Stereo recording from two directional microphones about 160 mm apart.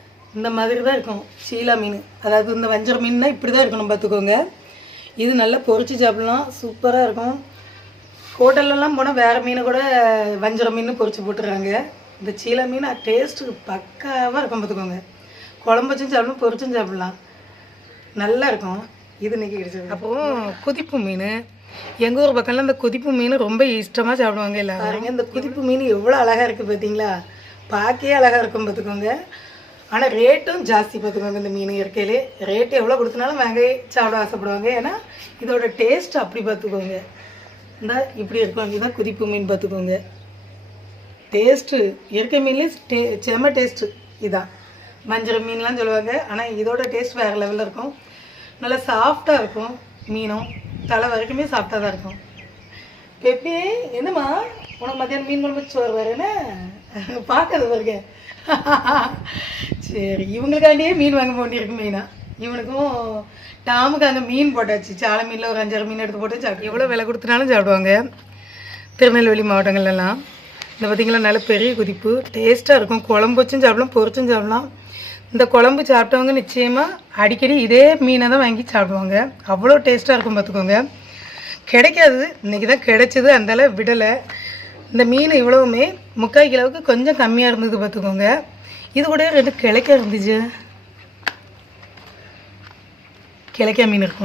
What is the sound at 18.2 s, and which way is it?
Speech, 5° right (ahead or behind).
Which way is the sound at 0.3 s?
10° right (ahead or behind).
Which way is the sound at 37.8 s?
10° right (ahead or behind).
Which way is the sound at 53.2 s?
Centre (ahead or behind).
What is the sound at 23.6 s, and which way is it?
A woman's voice, 5° right (ahead or behind).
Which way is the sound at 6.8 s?
25° right (ahead or behind).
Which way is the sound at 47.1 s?
5° right (ahead or behind).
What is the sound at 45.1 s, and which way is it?
A woman's voice, 10° right (ahead or behind).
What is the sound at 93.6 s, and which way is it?
Speech, 5° right (ahead or behind).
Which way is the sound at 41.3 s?
40° right (ahead or behind).